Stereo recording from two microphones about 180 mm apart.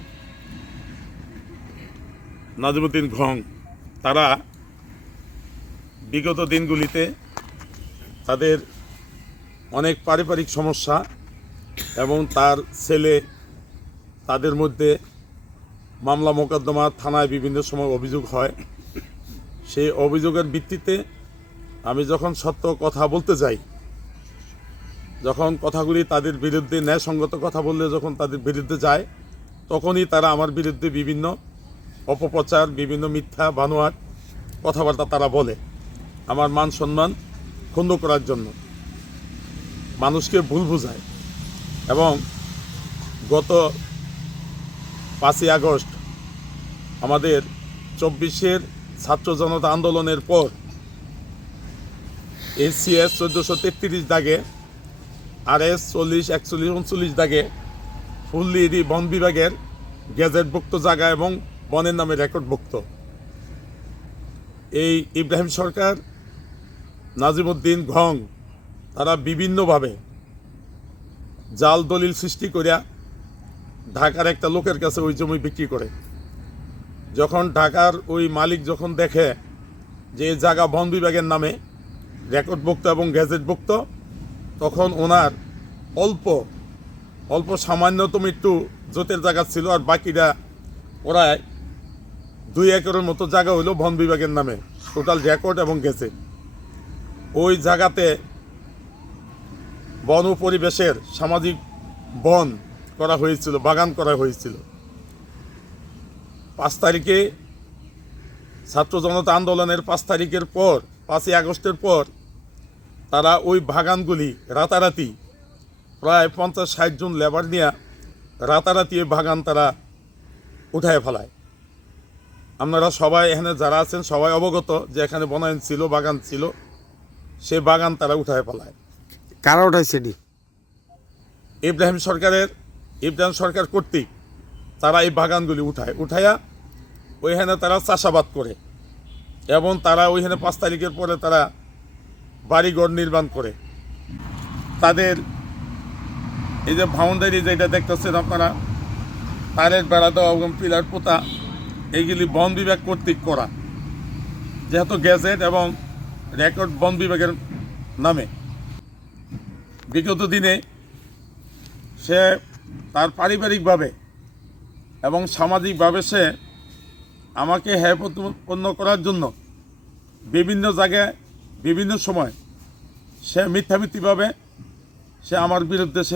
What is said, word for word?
নাজিমুদ্দিন ঘং, তারা বিগত দিনগুলিতে তাদের অনেক পারিবারিক সমস্যা এবং তার ছেলে তাদের মধ্যে মামলা মোকদ্দমা থানায় বিভিন্ন সময় অভিযোগ হয়। সেই অভিযোগের ভিত্তিতে আমি যখন সত্য কথা বলতে যাই, যখন কথাগুলি তাদের বিরুদ্ধে ন্যায়সঙ্গত কথা বললে যখন তাদের বিরুদ্ধে যায়, তখনই তারা আমার বিরুদ্ধে বিভিন্ন অপপ্রচার, বিভিন্ন মিথ্যা বানোয়াট কথাবার্তা তারা বলে আমার মান সম্মান ক্ষুণ্ণ করার জন্য, মানুষকে ভুল বোঝায়। এবং গত পাঁচই আগস্ট আমাদের চব্বিশের ছাত্র জনতা আন্দোলনের পর এসিএস চোদ্দোশো তেত্রিশ দাগে আর এস চল্লিশ একচল্লিশ উনচল্লিশ দাগে ফুললি বন বিভাগের গেজেটভুক্ত জায়গা এবং বনের নামে রেকর্ডভুক্ত এই ইব্রাহিম সরকার, নাজিমুদ্দিন ঘং, তারা বিভিন্নভাবে জাল দলিল সৃষ্টি করিয়া ঢাকার একটা লোকের কাছে ওই জমি বিক্রি করে। যখন ঢাকার ওই মালিক যখন দেখে যে এই জায়গা বন বিভাগের নামে রেকর্ডভুক্ত এবং গ্যাজেটভুক্ত, তখন ওনার অল্প অল্প সামান্যতম একটু জোতের জায়গা ছিল, আর বাকিটা প্রায় দুই একরের মতো জায়গা হইল বন বিভাগের নামে, টোটাল রেকর্ড এবং গেজেট। ওই জায়গাতে বন ও পরিবেশের সামাজিক বন করা হয়েছিল, বাগান করা হয়েছিল। পাঁচ তারিখে ছাত্র জনতা আন্দোলনের পাঁচ তারিখের পর পাঁচই আগস্টের পর তারা ওই বাগানগুলি রাতারাতি প্রায় পঞ্চাশ ষাট জন লেবার নিয়ে রাতারাতি ওই বাগান তারা উঠায় ফেলায়। আপনারা সবাই এখানে যারা আছেন সবাই অবগত যে এখানে বনায়ন ছিল, বাগান ছিল, সে বাগান তারা উঠায় ফেলায়। কারা উঠাইছে? ইব্রাহিম সরকারের ইব্রাহিম সরকার কর্তৃক তারা এই বাগানগুলি উঠায় উঠাইয়া ওইখানে তারা চাষাবাদ করে এবং তারা ওইখানে পাঁচ তারিখের পরে তারা বাড়িঘর নির্মাণ করে। তাদের এই যে বাউন্ডারি যেটা দেখতেছেন আপনারা, তারের বেড়া দেওয়া এবং পিলার পোতা, এইগুলি বন বিভাগ কর্তৃক করা, যেহেতু গ্যাজেট এবং রেকর্ড বন বিভাগের নামে। বিগত দিনে সে তার পারিবারিকভাবে এবং সামাজিকভাবে সে আমাকে হ্যায় প্রতিপন্ন করার জন্য বিভিন্ন জায়গায় বিভিন্ন সময় সে মিথ্যামিথ্যাভাবে সে আমার বিরুদ্ধে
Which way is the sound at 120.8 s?
Centre (ahead or behind).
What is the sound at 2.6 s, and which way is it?
Speech, centre (ahead or behind).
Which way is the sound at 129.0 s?
15° left (ahead or behind).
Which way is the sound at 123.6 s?
Centre (ahead or behind).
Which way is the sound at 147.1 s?
5° left (ahead or behind).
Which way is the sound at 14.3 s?
Centre (ahead or behind).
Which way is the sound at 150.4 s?
10° left (ahead or behind).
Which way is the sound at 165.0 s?
10° right (ahead or behind).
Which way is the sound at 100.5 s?
Centre (ahead or behind).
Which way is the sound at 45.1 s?
Centre (ahead or behind).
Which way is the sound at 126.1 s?
20° left (ahead or behind).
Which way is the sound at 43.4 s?
Centre (ahead or behind).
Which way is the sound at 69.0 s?
Centre (ahead or behind).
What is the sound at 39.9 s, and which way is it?
A man's voice, centre (ahead or behind).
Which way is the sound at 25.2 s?
Centre (ahead or behind).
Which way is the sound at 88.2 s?
20° left (ahead or behind).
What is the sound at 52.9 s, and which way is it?
A man's voice, centre (ahead or behind).